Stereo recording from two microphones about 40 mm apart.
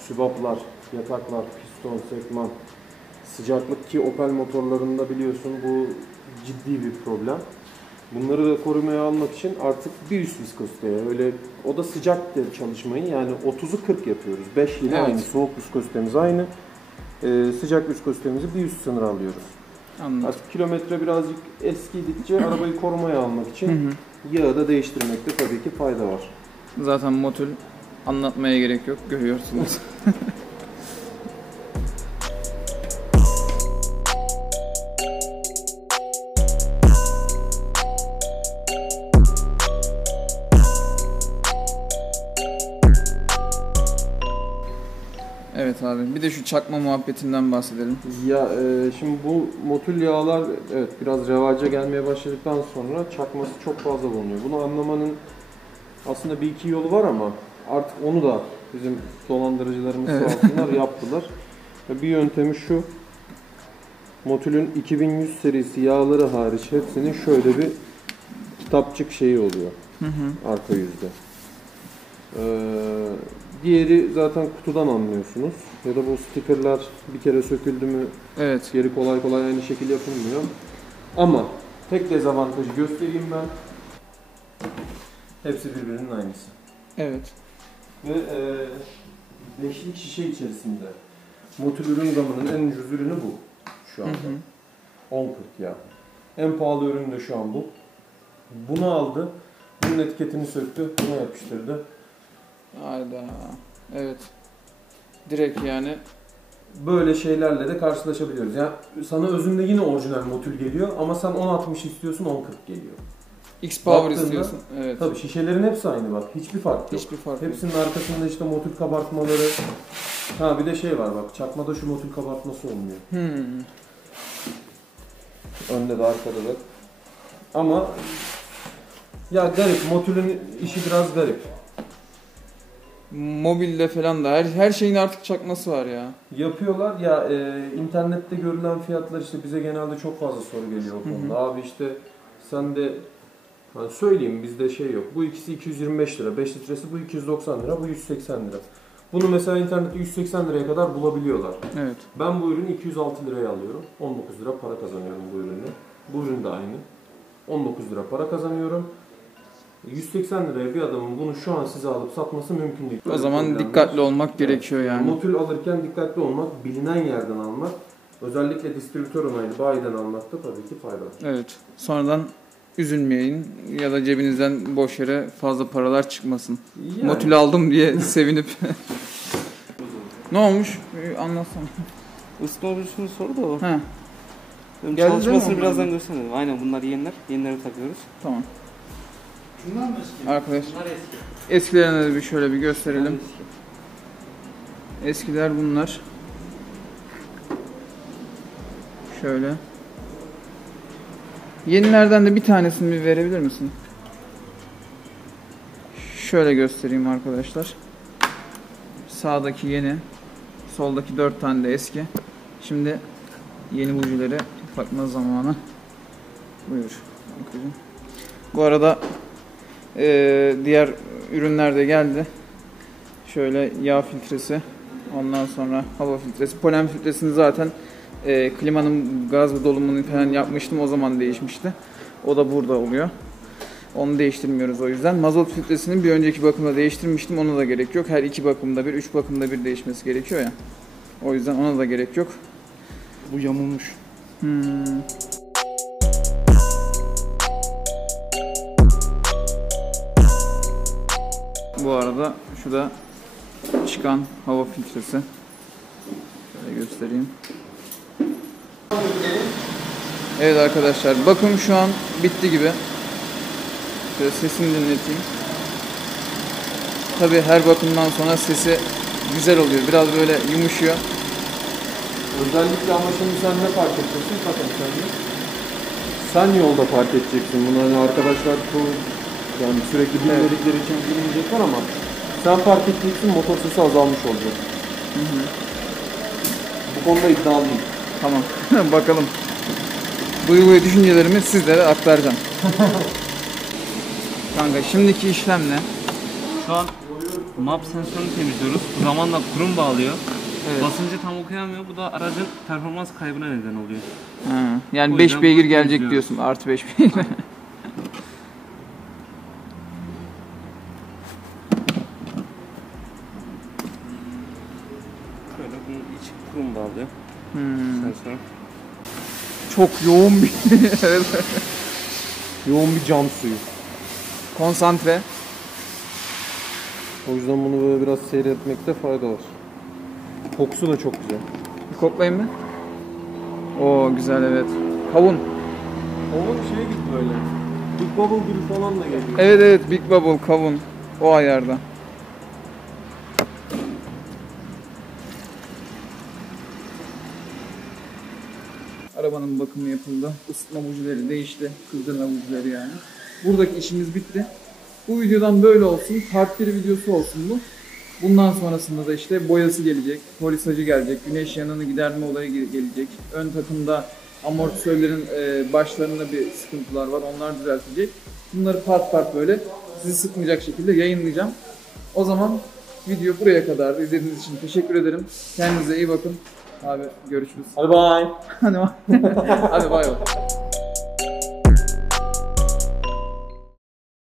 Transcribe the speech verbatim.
sübaplar, yataklar, piston, sekman, sıcaklık ki Opel motorlarında biliyorsun bu ciddi bir problem. Bunları da korumaya almak için artık bir üst viskoziteye, öyle o da sıcak çalışmayı, yani otuzu kırk yapıyoruz. beş yine evet. Aynı, soğuk viskozitemiz aynı. Ee, sıcak viskozitemizi bir üst sınır alıyoruz. Anladım. Artık kilometre birazcık eskidikçe arabayı korumaya almak için hı hı. yağı da değiştirmekte tabii ki fayda var. Zaten motul anlatmaya gerek yok, görüyorsunuz. Evet abi, bir de şu çakma muhabbetinden bahsedelim. Ya e, şimdi bu motul yağlar evet biraz revaca gelmeye başladıktan sonra çakması çok fazla bulunuyor. Bunu anlamanın aslında bir iki yolu var ama artık onu da bizim dolandırıcılarımız evet. sağ olsunlar yaptılar. Bir yöntemi şu, Motul'ün iki bin yüz serisi yağları hariç hepsinin şöyle bir kitapçık şeyi oluyor hı hı. arka yüzde. Ee, diğeri zaten kutudan anlıyorsunuz ya da bu stikerler bir kere söküldü mü evet. geri kolay kolay aynı şekilde yapılmıyor. Ama tek dezavantajı göstereyim ben. Hepsi birbirinin aynısı. Evet. Ve e, beşlik şişe içerisinde Motul ürün gamının en ucuz ürünü bu şu anda. on kırk yağ. En pahalı ürün de şu an bu. Bunu aldı. Bunun etiketini söktü. Buna yapıştırdı. Hayda. Evet. Direkt yani. Böyle şeylerle de karşılaşabiliyoruz. Yani sana özünde yine orijinal Motul geliyor ama sen on altmış istiyorsun, on kırk geliyor. X-Power istiyorsun. Evet. Tabii şişelerin hepsi aynı bak. Hiçbir fark yok. Hiçbir fark Hepsinin yok. Arkasında işte Motul kabartmaları. Ha bir de şey var bak. Çakmada şu Motul kabartması olmuyor. Hmm. Önde de arkada da. Ama ya garip. Motul'ün işi biraz garip. Mobilde falan da her her şeyin artık çakması var ya. Yapıyorlar ya e, internette görülen fiyatlar işte bize genelde çok fazla soru geliyor o konuda. Hı hı. Abi işte sen de hani söyleyeyim bizde şey yok. Bu ikisi iki yüz yirmi beş lira, beş litresi bu iki yüz doksan lira, bu yüz seksen lira. Bunu mesela internette yüz seksen liraya kadar bulabiliyorlar. Evet. Ben bu ürünü iki yüz altı liraya alıyorum. on dokuz lira para kazanıyorum bu ürünü. Bu ürün de aynı. on dokuz lira para kazanıyorum. yüz seksen liraya bir adamın bunu şu an size alıp satması mümkün değil. Böyle o zaman dikkatli olmak evet. gerekiyor yani. Motul alırken dikkatli olmak, bilinen yerden almak, özellikle distribütör onaylı bayiden almakta tabii ki fayda var. Evet. Sonradan üzülmeyin ya da cebinizden boş yere fazla paralar çıkmasın. Yani. Motul aldım diye sevinip. Ne olmuş? Anlatsana. Isıtma bir sürü soru da var. He. Çalışmasını birazdan gösterelim. Aynen bunlar yeniler. Yenileri takıyoruz. Tamam. Bunlar mı eski? Arkadaş. Bunlar eski. Eskilerine de bir şöyle bir gösterelim. Eski. Eskiler bunlar. Şöyle. Yenilerden de bir tanesini bir verebilir misin? Şöyle göstereyim arkadaşlar. Sağdaki yeni, soldaki dört tane de eski. Şimdi yeni bujileri takma zamanı. Buyur. Bu arada e, diğer ürünler de geldi. Şöyle yağ filtresi, ondan sonra hava filtresi, polen filtresini zaten e, klimanın gaz dolumunu falan yapmıştım, o zaman değişmişti. O da burada oluyor. Onu değiştirmiyoruz o yüzden. Mazot filtresinin bir önceki bakımda değiştirmiştim, ona da gerek yok. Her iki bakımda bir, üç bakımda bir değişmesi gerekiyor ya. O yüzden ona da gerek yok. Bu yamulmuş. Hmm. Bu arada şu da çıkan hava filtresi. Şöyle göstereyim. Evet arkadaşlar, bakım şu an bitti gibi. Şöyle sesini dinleteyim. Tabii her bakımdan sonra sesi güzel oluyor. Biraz böyle yumuşuyor. Özellikle ama şimdi sen ne fark edeceksin? Bakın sen de. Sen yolda fark edeceksin. Bunları arkadaşlar çoğu yani sürekli dinledikleri için bilmeyecekler ama sen fark edeceksin, motor sesi azalmış olacak. Hı hı. Bu konuda iddialıyım. Tamam. Bakalım. Duygu ve düşüncelerimi sizlere aktaracağım. Kanka şimdiki işlem ne? Şu an map sensörünü temizliyoruz. Zamanla kurum bağlıyor. Evet. Basıncı tam okuyamıyor. Bu da aracın performans kaybına neden oluyor. Ha, yani beş beygir gelecek diyorsun. Artı beş beygir. Şöyle bunun iç kurum bağlıyor. Hmm. Sensör. Çok yoğun bir yoğun bir cam suyu. Konsantre. O yüzden bunu böyle biraz seyretmekte fayda var. Kokusu da çok güzel. Bir koklayayım mı? Oo güzel, evet. Kavun. Kavun şey gibi böyle. Big Bubble gibi falan da geliyor. Evet evet, Big Bubble, kavun. O ayarda. Arabanın bakımı yapıldı. Isıtma bujileri değişti. Kızdırma bujileri yani. Buradaki işimiz bitti. Bu videodan böyle olsun. Part bir videosu olsun bu. Bundan sonrasında da işte boyası gelecek, polisajı gelecek, güneş yanını giderme olayı gelecek. Ön takımda amortisörlerin başlarında bir sıkıntılar var. Onlar düzeltilecek. Bunları part part böyle sizi sıkmayacak şekilde yayınlayacağım. O zaman video buraya kadar. İzlediğiniz için teşekkür ederim. Kendinize iyi bakın. Abi görüşürüz. Hadi bye. Hadi bye. Hadi bye.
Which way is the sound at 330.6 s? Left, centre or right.
Centre.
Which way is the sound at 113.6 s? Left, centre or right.
Centre.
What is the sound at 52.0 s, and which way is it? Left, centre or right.
Speech, centre.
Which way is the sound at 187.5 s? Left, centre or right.
Centre.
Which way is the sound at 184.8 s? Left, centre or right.
Left.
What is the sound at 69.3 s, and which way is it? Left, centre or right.
Speech, centre.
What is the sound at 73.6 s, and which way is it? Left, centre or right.
Speech, centre.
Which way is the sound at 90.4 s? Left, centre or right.
Centre.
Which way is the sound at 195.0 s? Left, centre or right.
Centre.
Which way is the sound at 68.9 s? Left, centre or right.
Centre.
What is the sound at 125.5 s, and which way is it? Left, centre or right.
Speech, centre.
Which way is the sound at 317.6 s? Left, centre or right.
Centre.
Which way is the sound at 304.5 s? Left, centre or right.
Centre.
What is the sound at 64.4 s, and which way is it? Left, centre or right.
Speech, centre.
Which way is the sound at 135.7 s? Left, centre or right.
Centre.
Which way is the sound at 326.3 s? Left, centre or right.
Centre.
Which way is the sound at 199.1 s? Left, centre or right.
Centre.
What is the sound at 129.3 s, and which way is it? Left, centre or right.
Speech, centre.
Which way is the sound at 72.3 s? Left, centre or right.
Centre.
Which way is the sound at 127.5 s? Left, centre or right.
Centre.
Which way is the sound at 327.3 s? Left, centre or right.
Centre.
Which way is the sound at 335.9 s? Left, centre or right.
Centre.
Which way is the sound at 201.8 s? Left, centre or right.
Centre.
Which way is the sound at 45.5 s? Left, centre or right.
Centre.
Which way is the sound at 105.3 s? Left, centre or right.
Centre.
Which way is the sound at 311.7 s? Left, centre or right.
Centre.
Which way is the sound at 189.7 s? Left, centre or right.
Centre.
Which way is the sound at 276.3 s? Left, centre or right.
Centre.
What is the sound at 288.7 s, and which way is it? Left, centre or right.
Speech, left.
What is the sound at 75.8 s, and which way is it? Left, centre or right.
Speech, centre.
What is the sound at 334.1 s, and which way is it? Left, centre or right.
Speech, centre.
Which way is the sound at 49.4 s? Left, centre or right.
Centre.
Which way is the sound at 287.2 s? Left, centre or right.
Centre.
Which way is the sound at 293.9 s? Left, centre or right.
Centre.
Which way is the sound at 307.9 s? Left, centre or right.
Centre.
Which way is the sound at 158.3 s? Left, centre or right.
Centre.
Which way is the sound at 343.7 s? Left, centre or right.
Centre.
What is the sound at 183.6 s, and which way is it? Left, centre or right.
Speech, centre.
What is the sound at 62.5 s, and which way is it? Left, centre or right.
Speech, centre.